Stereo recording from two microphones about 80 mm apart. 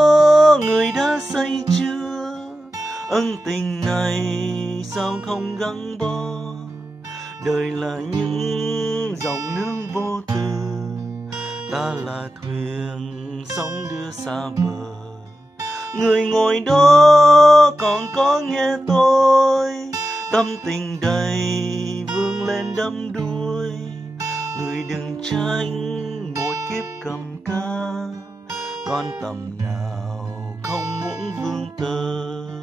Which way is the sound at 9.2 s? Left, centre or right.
Right.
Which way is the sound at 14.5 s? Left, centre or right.
Right.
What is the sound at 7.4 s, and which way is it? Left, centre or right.
Music, centre.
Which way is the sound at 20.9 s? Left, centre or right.
Centre.